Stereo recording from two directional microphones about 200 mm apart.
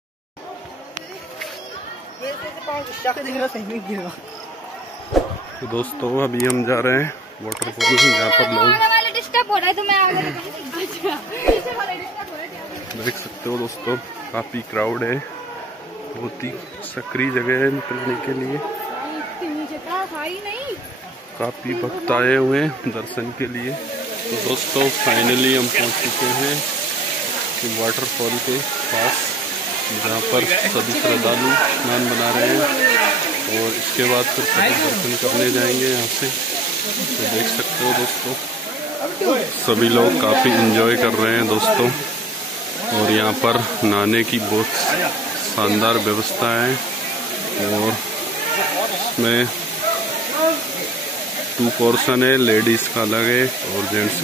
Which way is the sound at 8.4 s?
20° left (ahead or behind).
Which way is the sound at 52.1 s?
10° left (ahead or behind).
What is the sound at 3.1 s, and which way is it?
Speech, 10° left (ahead or behind).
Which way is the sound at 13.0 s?
15° left (ahead or behind).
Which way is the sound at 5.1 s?
Centre (ahead or behind).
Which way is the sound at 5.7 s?
10° left (ahead or behind).